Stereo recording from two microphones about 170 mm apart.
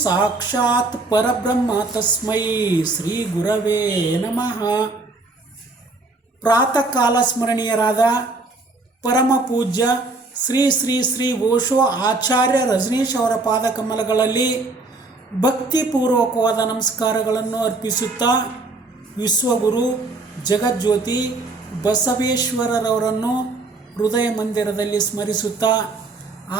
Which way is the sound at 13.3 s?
25° left (ahead or behind).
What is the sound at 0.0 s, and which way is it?
Speech, 25° left (ahead or behind).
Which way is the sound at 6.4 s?
25° left (ahead or behind).